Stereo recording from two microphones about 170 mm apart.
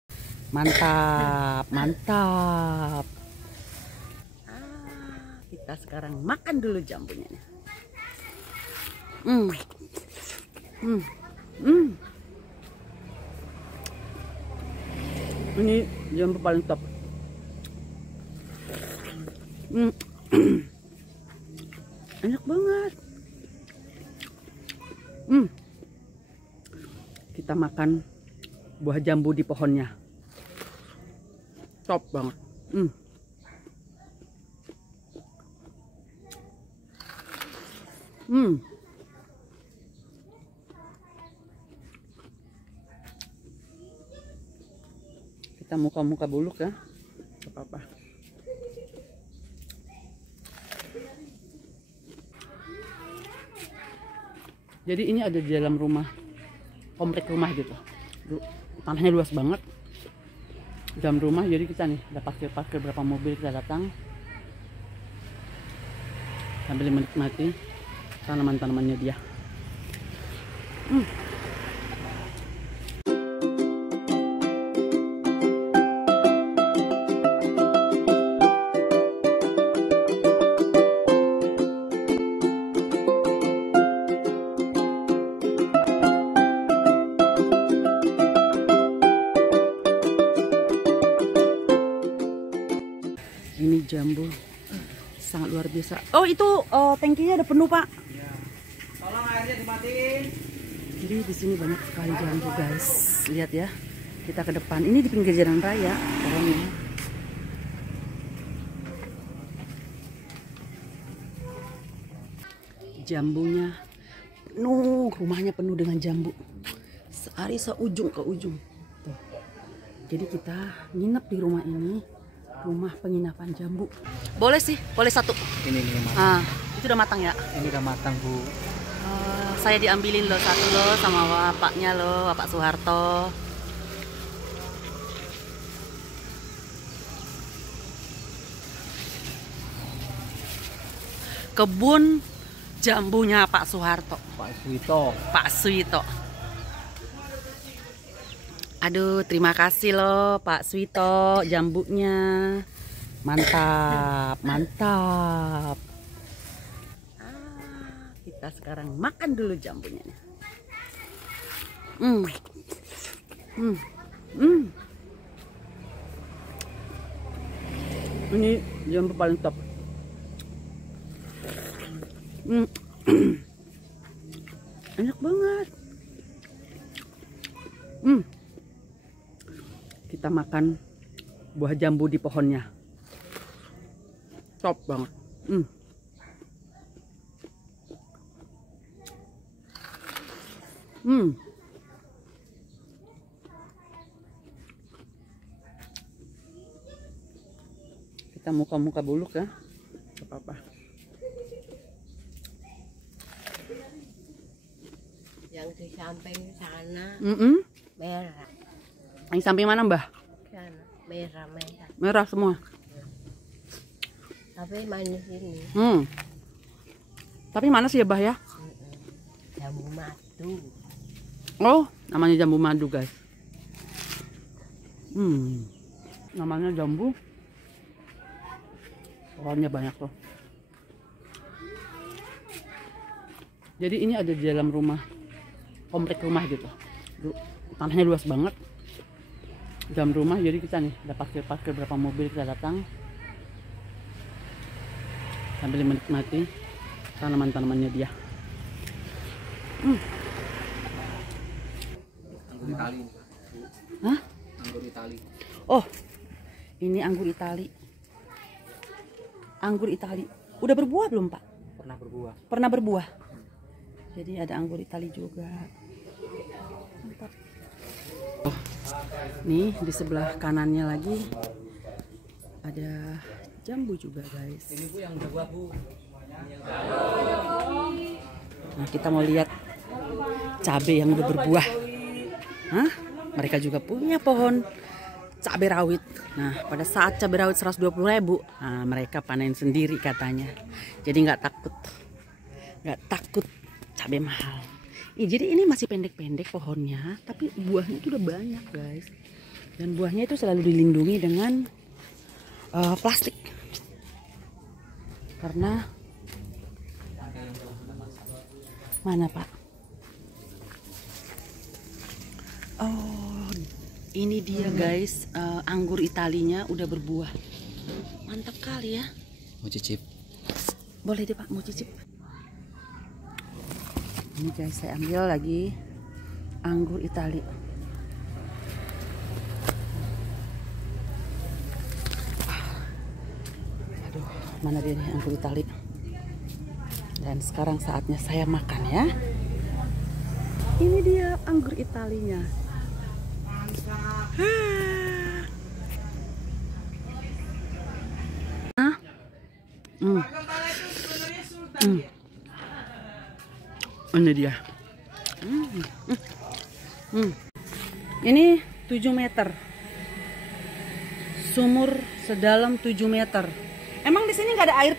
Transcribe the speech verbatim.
Mantap, mantap. Ah, kita sekarang makan dulu jambunya. Hmm, hmm, hmm. Ini jambu paling top. Hmm. Enak banget. Hmm. Kita makan buah jambu di pohonnya. Top banget. Hmm. Hmm. Kita muka-muka buluk ya. Apa-apa. Jadi ini ada di dalam rumah, komplek rumah gitu. Tanahnya luas banget. Dalam rumah, jadi kita nih ada parkir-parkir berapa mobil, kita datang sambil menikmati tanaman-tanamannya dia. Hmm. Ini jambu sangat luar biasa. Oh itu uh, tangkinya ada penuh Pak. Ya. Tolong airnya dimatiin. Jadi di sini banyak sekali jambu guys. Lihat ya. Kita ke depan. Ini di pinggir jalan raya. Pohonnya. Jambunya penuh. Rumahnya penuh dengan jambu. Seari seujung ke ujung. Tuh. Jadi kita nginep di rumah ini. Rumah penginapan jambu. Boleh sih, boleh satu. Ini ini matang. Ah, itu udah matang ya? Ini udah matang Bu. Uh, saya diambilin loh satu loh sama bapaknya loh, Bapak Soeharto. Kebun jambunya Pak Soeharto. Pak Suito. Pak Suito. Aduh, terima kasih loh Pak Suito, jambunya. Mantap, mantap. Ah, kita sekarang makan dulu jambunya. Hmm. Hmm. Hmm. Ini jambu paling top. Hmm. Enak banget. Hmm. Kita makan buah jambu di pohonnya. Top banget. Hmm. Hmm. Kita muka-muka buluk ya, gak apa-apa. Yang di samping sana mm -mm. merah. Yang samping mana Mbah? Sana merah merah. Merah semua. Tapi manis ini. Hmm. Tapi manis ya Mbah ya? Jambu madu. Oh, namanya jambu madu guys. Hmm. Namanya jambu. Pohonnya banyak tuh. Jadi ini ada di dalam rumah, komplek rumah gitu. Tanahnya luas banget. Dalam rumah, jadi kita nih ada parkir-parkir berapa mobil, kita datang sambil menikmati tanaman-tanamannya dia. Hmm. Anggur Itali. Hah? Anggur Itali. Oh, ini anggur Itali. Anggur Itali. Udah berbuah belum Pak? Pernah berbuah. Pernah berbuah. Jadi ada anggur Itali juga. Mantap. Oh, nih di sebelah kanannya lagi ada jambu juga guys. Ini Bu yang berbuah Bu. Nah kita mau lihat cabai yang udah berbuah. Hah? Mereka juga punya pohon cabai rawit. Nah pada saat cabai rawit seratus dua puluh ribu, nah, mereka panen sendiri katanya. Jadi nggak takut, nggak takut cabai mahal. Ih, jadi ini masih pendek-pendek pohonnya, tapi buahnya itu udah banyak guys. Dan buahnya itu selalu dilindungi dengan uh, plastik. Karena mana Pak? Oh, ini dia guys, uh, anggur Italinya udah berbuah. Mantap kali ya. Mau cicip? Boleh deh Pak, mau cicip. Ini guys, saya ambil lagi anggur Itali. Aduh, mana dia nih anggur Itali? Dan sekarang saatnya saya makan ya. Ini dia anggur Italinya. Nah. Hmm. Hmm. Ini dia. Hmm. Hmm. Hmm. Ini tujuh meter. Sumur sedalam tujuh meter. Emang di sini nggak ada air?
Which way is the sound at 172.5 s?
Centre (ahead or behind).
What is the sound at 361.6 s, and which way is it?
Speech, 15° left (ahead or behind).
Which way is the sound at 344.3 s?
Centre (ahead or behind).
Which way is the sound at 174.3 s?
Centre (ahead or behind).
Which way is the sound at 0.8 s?
5° left (ahead or behind).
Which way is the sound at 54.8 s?
5° left (ahead or behind).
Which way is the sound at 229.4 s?
5° right (ahead or behind).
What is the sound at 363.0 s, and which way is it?
Speech, centre (ahead or behind).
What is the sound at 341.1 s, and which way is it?
Speech, 5° left (ahead or behind).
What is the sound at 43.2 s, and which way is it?
Music, 5° left (ahead or behind).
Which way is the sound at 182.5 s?
5° left (ahead or behind).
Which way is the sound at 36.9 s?
5° left (ahead or behind).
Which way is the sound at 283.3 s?
Centre (ahead or behind).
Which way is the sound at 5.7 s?
5° left (ahead or behind).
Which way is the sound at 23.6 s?
Centre (ahead or behind).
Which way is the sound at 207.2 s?
Centre (ahead or behind).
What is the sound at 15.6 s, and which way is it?
Speech, 10° left (ahead or behind).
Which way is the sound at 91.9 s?
30° right (ahead or behind).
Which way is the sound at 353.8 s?
5° left (ahead or behind).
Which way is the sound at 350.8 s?
10° left (ahead or behind).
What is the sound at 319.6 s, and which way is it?
Speech, 55° left (ahead or behind).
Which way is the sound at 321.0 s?
5° left (ahead or behind).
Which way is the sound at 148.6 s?
5° left (ahead or behind).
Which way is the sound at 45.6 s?
5° left (ahead or behind).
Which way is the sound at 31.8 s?
5° left (ahead or behind).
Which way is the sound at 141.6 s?
Centre (ahead or behind).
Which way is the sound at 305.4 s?
Centre (ahead or behind).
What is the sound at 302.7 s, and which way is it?
Speech, centre (ahead or behind).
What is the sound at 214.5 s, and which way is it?
Speech, 15° right (ahead or behind).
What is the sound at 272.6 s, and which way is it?
Speech, centre (ahead or behind).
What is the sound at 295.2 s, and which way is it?
Speech, 20° left (ahead or behind).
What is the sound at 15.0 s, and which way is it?
Vehicle, 45° left (ahead or behind).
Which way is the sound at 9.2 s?
Centre (ahead or behind).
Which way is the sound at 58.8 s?
Centre (ahead or behind).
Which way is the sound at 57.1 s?
Centre (ahead or behind).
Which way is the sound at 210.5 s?
10° right (ahead or behind).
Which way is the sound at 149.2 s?
5° left (ahead or behind).